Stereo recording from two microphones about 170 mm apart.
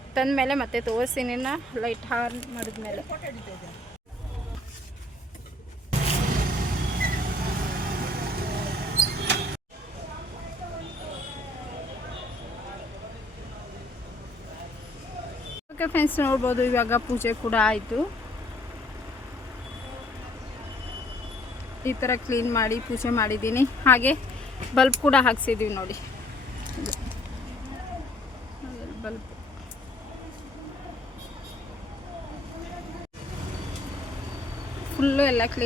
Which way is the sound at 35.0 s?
10° left (ahead or behind).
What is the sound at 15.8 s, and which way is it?
Speech, 10° left (ahead or behind).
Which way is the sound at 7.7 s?
60° right (ahead or behind).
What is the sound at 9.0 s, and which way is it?
Mouse, 70° right (ahead or behind).